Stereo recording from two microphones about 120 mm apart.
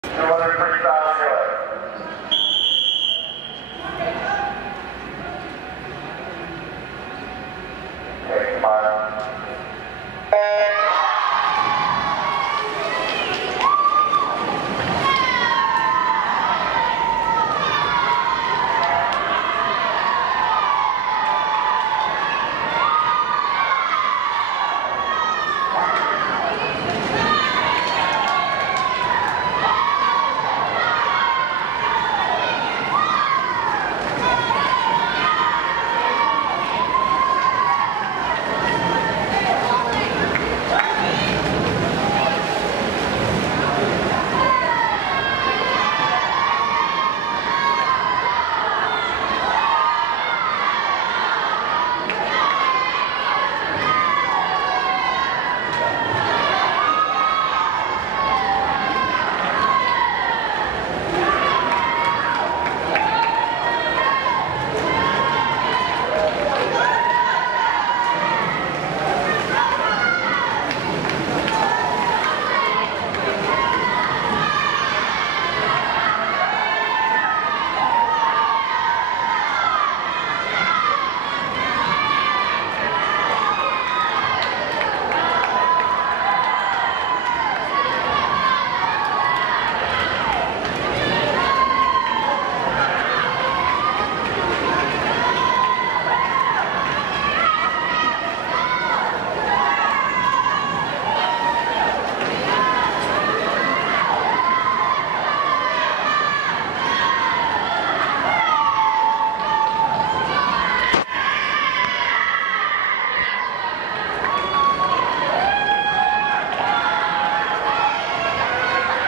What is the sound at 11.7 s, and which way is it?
Crowd, 25° right (ahead or behind).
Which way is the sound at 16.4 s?
25° right (ahead or behind).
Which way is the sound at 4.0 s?
30° right (ahead or behind).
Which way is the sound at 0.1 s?
30° right (ahead or behind).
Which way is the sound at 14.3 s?
25° right (ahead or behind).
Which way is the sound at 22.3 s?
25° right (ahead or behind).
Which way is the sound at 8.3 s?
30° right (ahead or behind).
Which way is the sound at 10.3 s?
20° right (ahead or behind).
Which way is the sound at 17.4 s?
25° right (ahead or behind).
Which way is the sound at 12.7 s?
25° right (ahead or behind).